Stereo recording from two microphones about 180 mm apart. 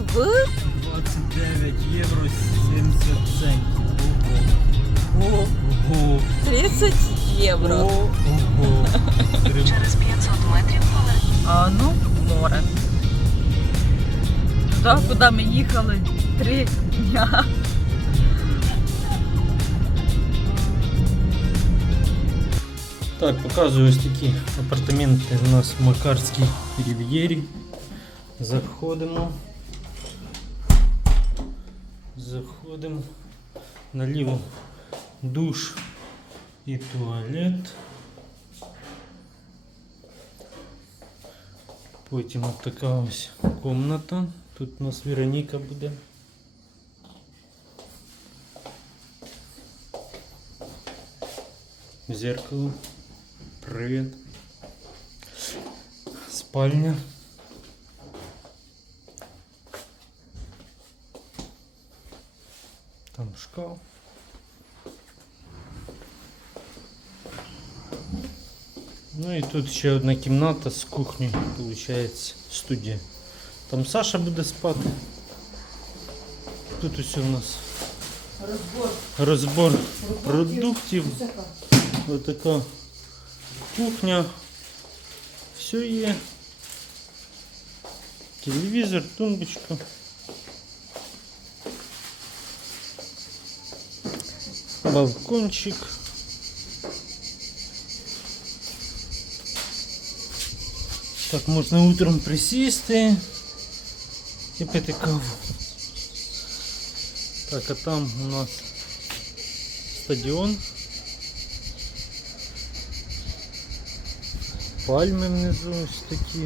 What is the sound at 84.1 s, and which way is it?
Speech, centre (ahead or behind).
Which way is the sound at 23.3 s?
Centre (ahead or behind).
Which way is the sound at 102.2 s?
5° right (ahead or behind).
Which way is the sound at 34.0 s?
5° left (ahead or behind).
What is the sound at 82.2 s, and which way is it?
Speech, 25° right (ahead or behind).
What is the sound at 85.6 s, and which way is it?
Speech, 5° right (ahead or behind).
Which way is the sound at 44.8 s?
20° right (ahead or behind).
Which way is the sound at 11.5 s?
5° right (ahead or behind).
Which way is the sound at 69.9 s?
Centre (ahead or behind).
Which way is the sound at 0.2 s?
25° right (ahead or behind).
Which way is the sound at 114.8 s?
25° right (ahead or behind).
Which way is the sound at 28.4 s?
10° left (ahead or behind).